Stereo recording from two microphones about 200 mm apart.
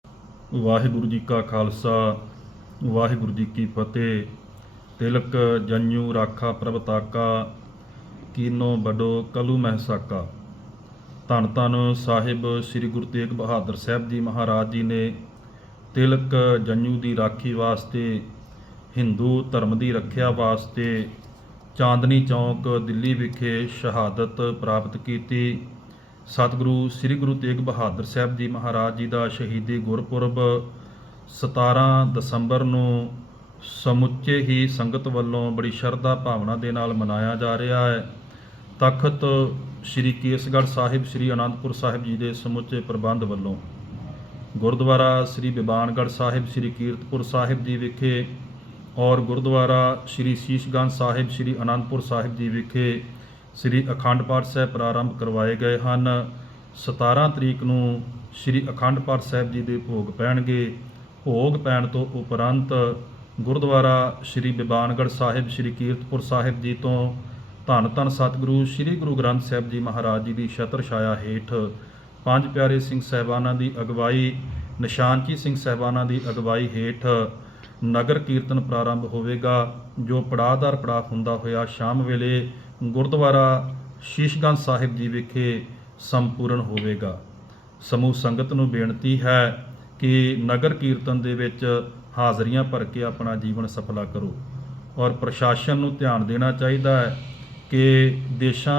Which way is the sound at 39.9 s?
10° left (ahead or behind).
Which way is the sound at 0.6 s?
5° left (ahead or behind).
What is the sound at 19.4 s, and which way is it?
Speech, 5° left (ahead or behind).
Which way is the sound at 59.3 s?
5° left (ahead or behind).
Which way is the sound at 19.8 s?
5° left (ahead or behind).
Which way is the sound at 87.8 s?
10° left (ahead or behind).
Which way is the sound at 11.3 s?
5° left (ahead or behind).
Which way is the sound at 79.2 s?
5° left (ahead or behind).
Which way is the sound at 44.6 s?
5° left (ahead or behind).